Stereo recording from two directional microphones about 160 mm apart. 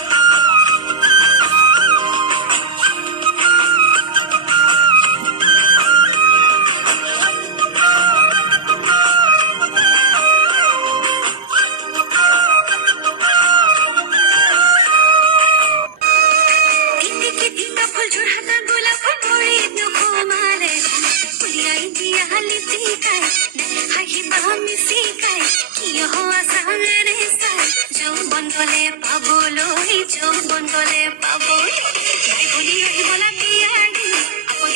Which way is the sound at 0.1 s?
25° right (ahead or behind).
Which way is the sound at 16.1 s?
75° right (ahead or behind).